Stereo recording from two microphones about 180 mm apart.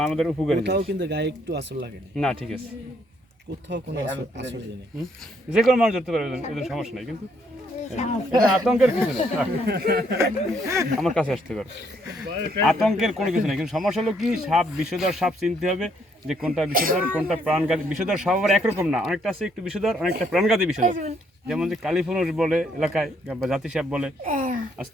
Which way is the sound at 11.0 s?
5° left (ahead or behind).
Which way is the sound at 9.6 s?
60° right (ahead or behind).